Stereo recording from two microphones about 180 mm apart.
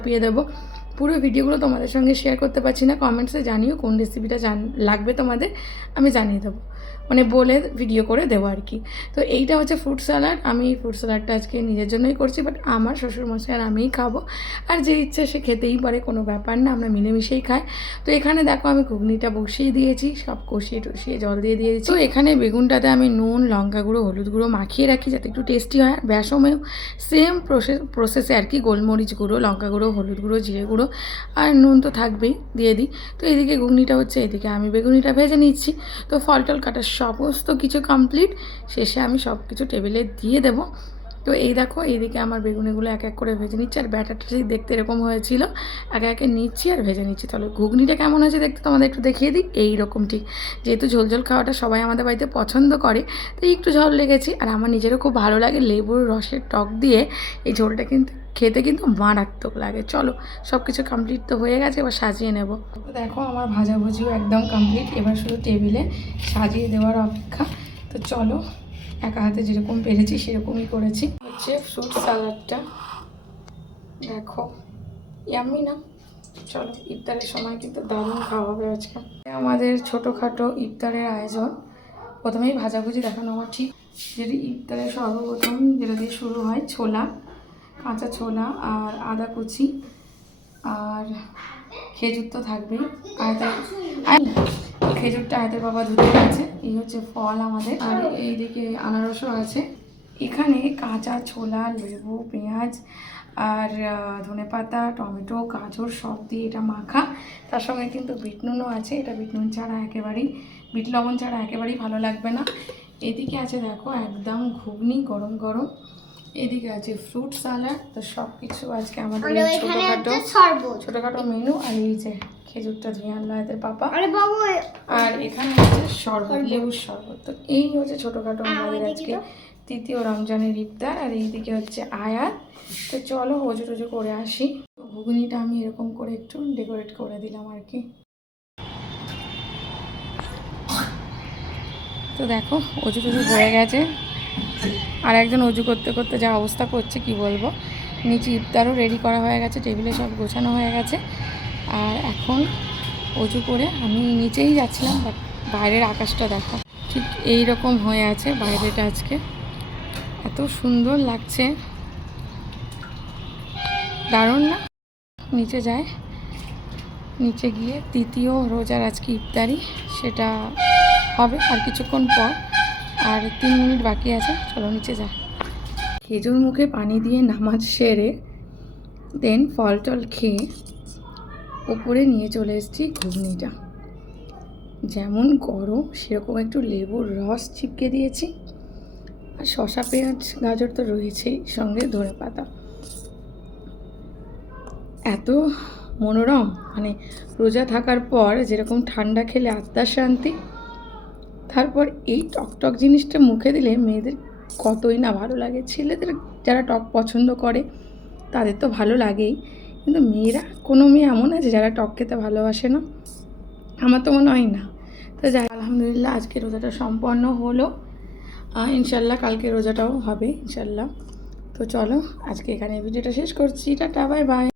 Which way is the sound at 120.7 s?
25° left (ahead or behind).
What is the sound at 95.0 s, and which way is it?
A woman's voice, 15° left (ahead or behind).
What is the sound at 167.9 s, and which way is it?
Speech, 20° right (ahead or behind).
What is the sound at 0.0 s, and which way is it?
A woman's voice, 25° left (ahead or behind).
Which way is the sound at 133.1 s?
15° left (ahead or behind).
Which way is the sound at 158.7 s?
25° right (ahead or behind).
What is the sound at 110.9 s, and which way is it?
Speech, 15° left (ahead or behind).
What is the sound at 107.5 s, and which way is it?
A woman's voice, 5° left (ahead or behind).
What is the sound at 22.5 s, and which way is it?
A woman's voice, 25° left (ahead or behind).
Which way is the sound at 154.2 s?
20° right (ahead or behind).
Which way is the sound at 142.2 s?
20° right (ahead or behind).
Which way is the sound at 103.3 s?
15° left (ahead or behind).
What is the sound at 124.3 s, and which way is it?
A woman's voice, 15° left (ahead or behind).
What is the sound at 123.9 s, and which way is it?
Speech, 30° left (ahead or behind).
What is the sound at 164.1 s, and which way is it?
Speech, 20° right (ahead or behind).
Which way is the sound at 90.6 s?
20° left (ahead or behind).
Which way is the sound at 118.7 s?
5° left (ahead or behind).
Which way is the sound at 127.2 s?
20° left (ahead or behind).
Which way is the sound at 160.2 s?
15° right (ahead or behind).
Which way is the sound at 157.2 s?
25° right (ahead or behind).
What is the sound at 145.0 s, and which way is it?
A woman's voice, 10° right (ahead or behind).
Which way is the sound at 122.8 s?
15° left (ahead or behind).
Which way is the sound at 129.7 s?
10° left (ahead or behind).